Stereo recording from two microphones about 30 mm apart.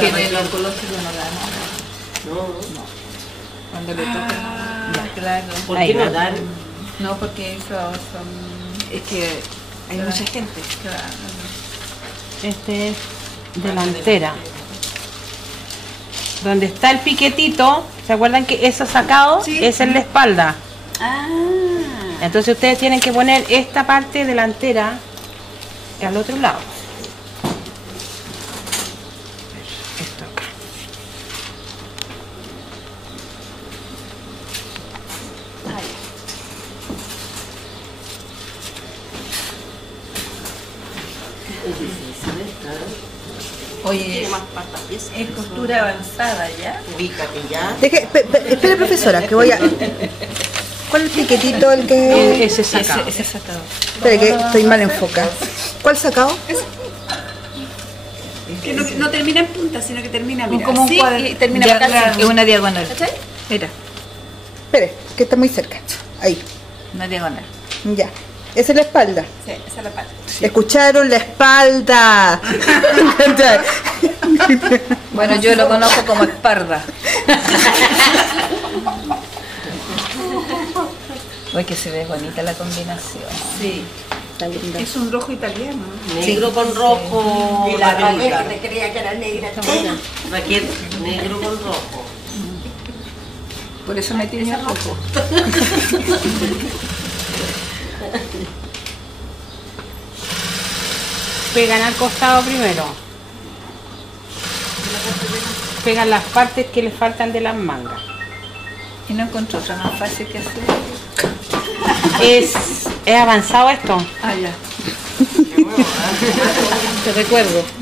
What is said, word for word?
Tiene el oncológico no da nada. No, no. Cuando le toca ah, ya. Claro. ¿Por qué no dan? No, porque eso son... Es que hay claro. mucha gente. Claro. Este es delantera. Donde está el piquetito, ¿se acuerdan que eso sacado? Sí. Es en la espalda. Ah. Entonces ustedes tienen que poner esta parte delantera al otro lado. Esto acá. Ahí. Es difícil esta, ¿eh? Oye, es costura avanzada ya. Fíjate ya. Deje, espera, profesora, que voy a... ¿Cuál es el piquetito el que...? Ese sacado. Ese, ese sacado. Espera, que estoy mal enfocada. ¿Cuál sacado? Ese. Que no, no termina en punta, sino que termina, mira, como un cuadro. Y termina ya, acá, es una diagonal. ¿Cachai? Mira. Espere, que está muy cerca. Ahí. Una diagonal. Ya. Esa es la espalda. Sí, esa es la espalda. Sí. ¿Escucharon? La espalda. Bueno, yo lo conozco como espalda. Uy, que se ve bonita la combinación. Sí. Es un rojo italiano. Negro sí. con rojo. Sí. Y la roja que creía que era negra. Raquel, negro con rojo. Por eso me tiño rojo. Pegan al costado primero. Pegan las partes que les faltan de las mangas. Y no encontró otra más fácil que hacer. Es, es avanzado esto. Ah, ya. Te recuerdo.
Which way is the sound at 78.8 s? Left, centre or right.
Centre.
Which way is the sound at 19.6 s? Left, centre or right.
Right.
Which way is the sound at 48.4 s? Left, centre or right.
Centre.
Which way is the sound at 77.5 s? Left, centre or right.
Left.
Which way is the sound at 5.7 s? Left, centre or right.
Centre.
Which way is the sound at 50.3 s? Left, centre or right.
Right.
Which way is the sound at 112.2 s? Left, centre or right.
Centre.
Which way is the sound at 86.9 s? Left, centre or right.
Centre.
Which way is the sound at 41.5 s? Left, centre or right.
Centre.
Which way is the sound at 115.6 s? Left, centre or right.
Centre.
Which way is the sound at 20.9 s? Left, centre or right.
Centre.